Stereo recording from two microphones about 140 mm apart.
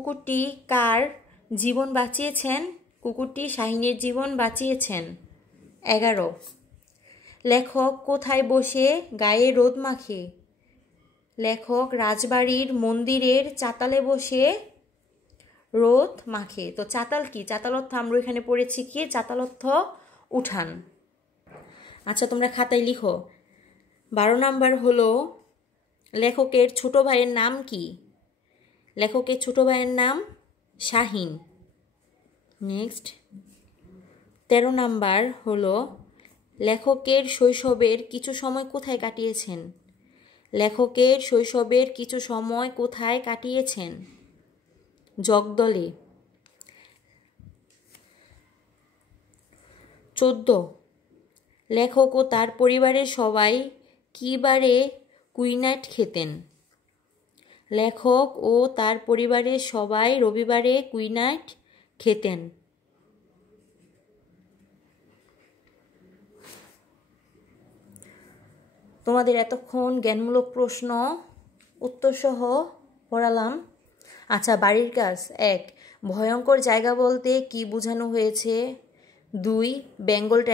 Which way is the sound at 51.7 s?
35° left (ahead or behind).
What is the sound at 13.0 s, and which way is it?
Speech, 20° left (ahead or behind).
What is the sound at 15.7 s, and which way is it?
A woman's voice, 20° left (ahead or behind).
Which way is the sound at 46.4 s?
35° left (ahead or behind).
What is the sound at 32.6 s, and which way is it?
Speech, 35° left (ahead or behind).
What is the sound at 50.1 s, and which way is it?
Speech, 40° left (ahead or behind).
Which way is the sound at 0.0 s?
10° left (ahead or behind).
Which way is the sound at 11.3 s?
20° left (ahead or behind).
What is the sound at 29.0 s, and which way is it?
A woman's voice, 35° left (ahead or behind).